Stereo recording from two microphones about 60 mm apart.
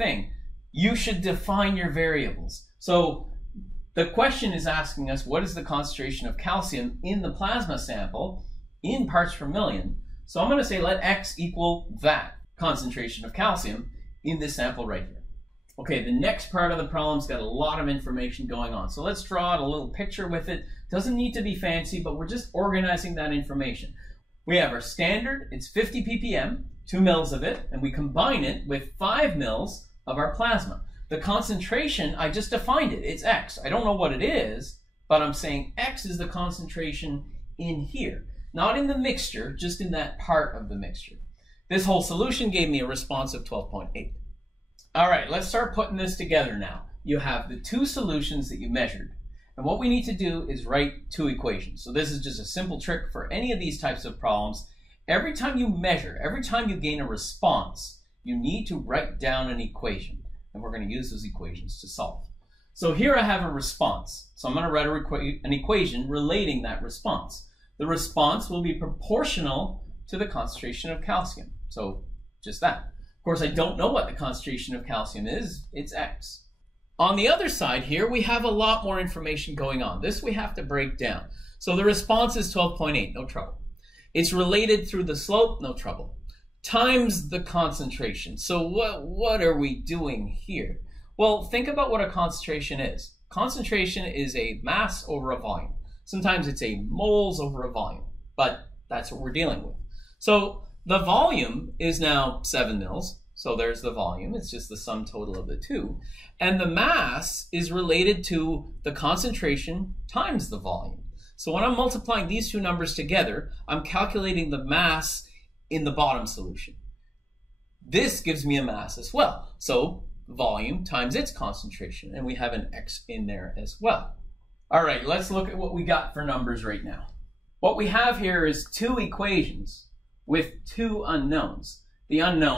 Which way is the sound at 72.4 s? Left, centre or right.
Centre.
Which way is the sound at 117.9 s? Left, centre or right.
Centre.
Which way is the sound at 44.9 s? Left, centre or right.
Centre.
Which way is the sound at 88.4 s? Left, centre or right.
Centre.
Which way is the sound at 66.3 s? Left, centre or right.
Centre.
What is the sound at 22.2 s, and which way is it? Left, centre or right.
Speech, centre.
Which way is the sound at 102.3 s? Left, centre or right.
Centre.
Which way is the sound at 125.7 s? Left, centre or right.
Centre.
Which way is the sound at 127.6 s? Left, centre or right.
Centre.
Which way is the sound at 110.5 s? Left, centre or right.
Centre.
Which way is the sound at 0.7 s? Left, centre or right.
Centre.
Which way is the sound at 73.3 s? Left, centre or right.
Centre.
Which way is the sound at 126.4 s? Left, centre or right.
Centre.